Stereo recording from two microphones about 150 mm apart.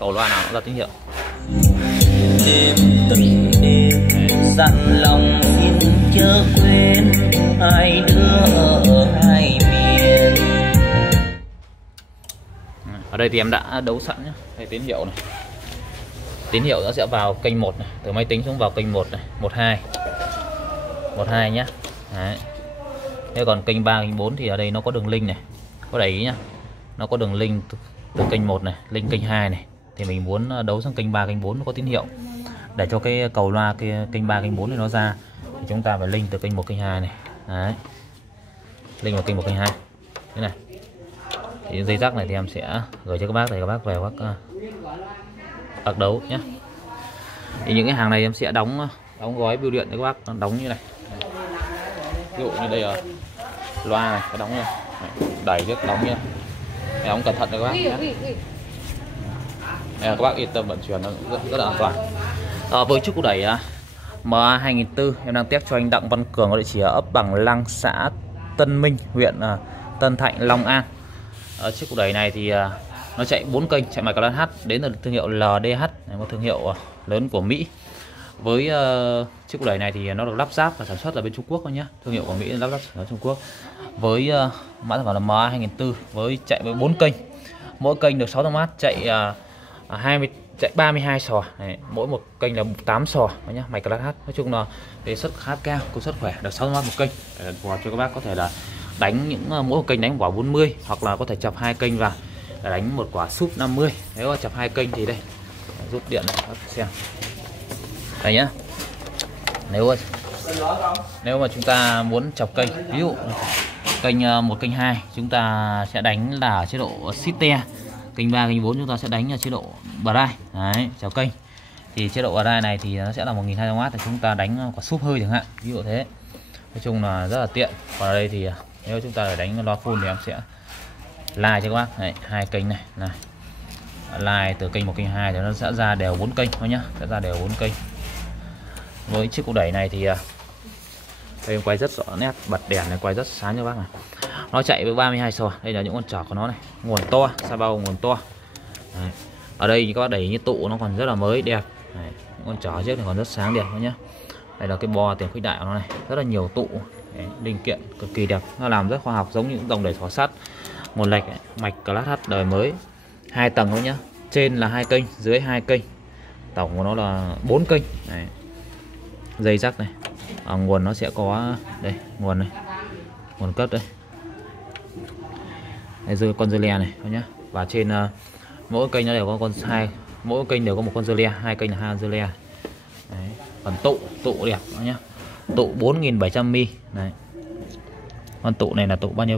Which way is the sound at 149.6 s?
5° right (ahead or behind).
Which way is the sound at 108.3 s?
15° right (ahead or behind).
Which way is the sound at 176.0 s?
10° right (ahead or behind).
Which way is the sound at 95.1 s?
5° right (ahead or behind).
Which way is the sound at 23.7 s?
10° right (ahead or behind).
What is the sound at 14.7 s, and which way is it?
Speech, centre (ahead or behind).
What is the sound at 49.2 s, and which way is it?
Speech, 10° left (ahead or behind).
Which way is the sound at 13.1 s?
10° right (ahead or behind).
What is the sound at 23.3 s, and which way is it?
Speech, 15° right (ahead or behind).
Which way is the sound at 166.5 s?
10° right (ahead or behind).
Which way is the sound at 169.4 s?
Centre (ahead or behind).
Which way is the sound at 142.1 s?
20° right (ahead or behind).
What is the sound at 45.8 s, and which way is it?
Speech, 5° right (ahead or behind).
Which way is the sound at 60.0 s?
Centre (ahead or behind).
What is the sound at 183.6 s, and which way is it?
Speech, 5° right (ahead or behind).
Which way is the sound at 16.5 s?
5° right (ahead or behind).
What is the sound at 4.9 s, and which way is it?
Music, 15° left (ahead or behind).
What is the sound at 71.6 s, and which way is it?
Speech, 5° right (ahead or behind).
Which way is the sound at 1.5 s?
15° left (ahead or behind).